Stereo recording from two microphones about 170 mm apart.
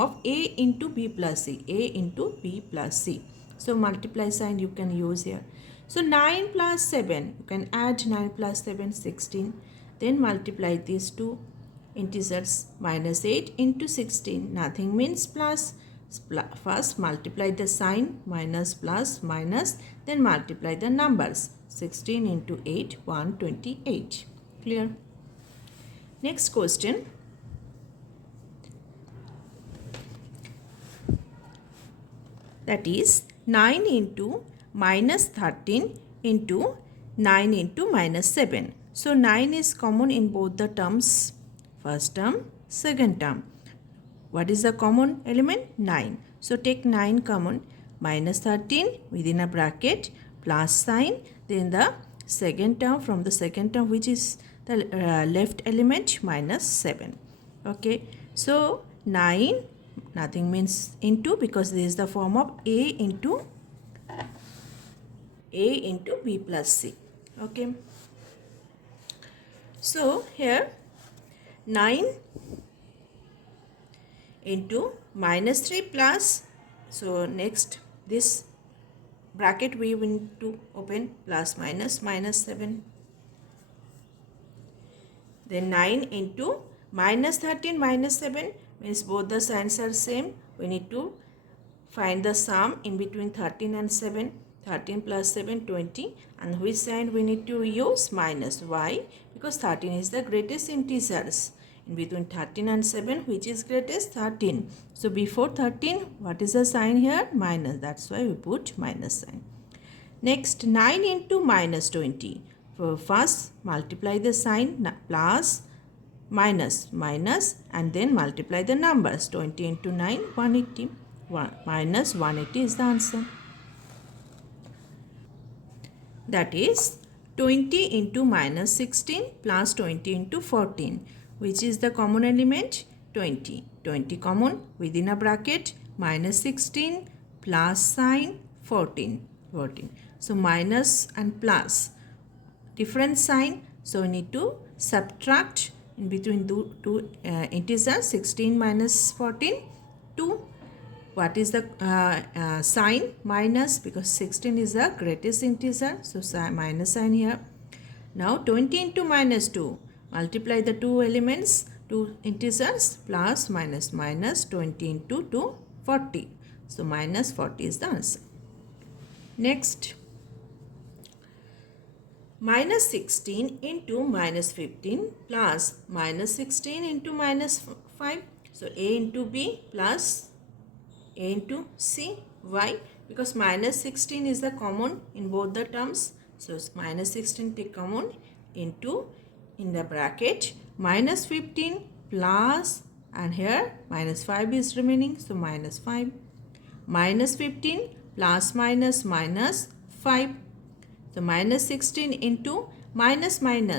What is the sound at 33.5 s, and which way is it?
A woman's voice, 60° left (ahead or behind).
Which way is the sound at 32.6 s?
45° left (ahead or behind).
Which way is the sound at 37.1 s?
55° left (ahead or behind).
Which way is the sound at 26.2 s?
40° left (ahead or behind).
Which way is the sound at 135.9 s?
55° left (ahead or behind).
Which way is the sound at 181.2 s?
45° left (ahead or behind).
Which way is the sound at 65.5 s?
55° left (ahead or behind).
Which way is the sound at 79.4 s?
50° left (ahead or behind).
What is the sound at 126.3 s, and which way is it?
A woman's voice, 60° left (ahead or behind).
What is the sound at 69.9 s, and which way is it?
A woman's voice, 55° left (ahead or behind).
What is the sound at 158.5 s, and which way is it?
A woman's voice, 55° left (ahead or behind).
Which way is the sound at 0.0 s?
40° left (ahead or behind).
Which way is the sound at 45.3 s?
55° left (ahead or behind).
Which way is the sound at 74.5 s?
55° left (ahead or behind).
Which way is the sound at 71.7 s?
55° left (ahead or behind).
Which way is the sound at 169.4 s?
50° left (ahead or behind).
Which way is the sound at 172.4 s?
50° left (ahead or behind).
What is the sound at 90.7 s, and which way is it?
A woman's voice, 40° left (ahead or behind).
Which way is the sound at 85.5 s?
45° left (ahead or behind).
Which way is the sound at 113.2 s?
35° left (ahead or behind).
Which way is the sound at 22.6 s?
40° left (ahead or behind).